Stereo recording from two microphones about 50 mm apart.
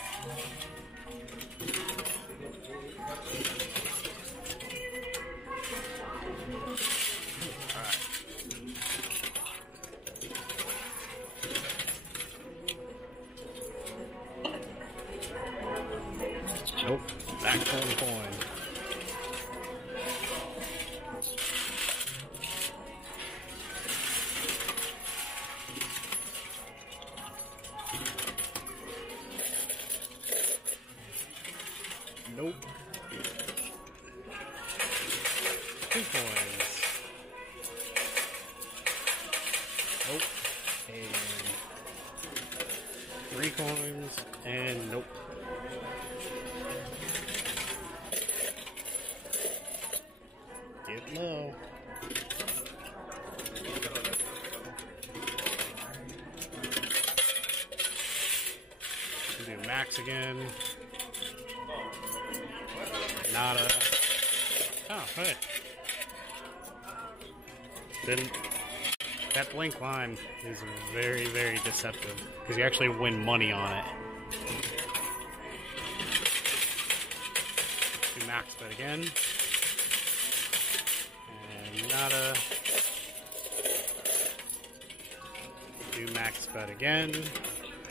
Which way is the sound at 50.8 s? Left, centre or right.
Right.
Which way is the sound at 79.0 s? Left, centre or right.
Centre.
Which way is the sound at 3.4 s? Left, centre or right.
Left.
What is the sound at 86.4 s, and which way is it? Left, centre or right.
Coin, right.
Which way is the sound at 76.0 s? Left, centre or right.
Centre.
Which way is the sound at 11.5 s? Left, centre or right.
Left.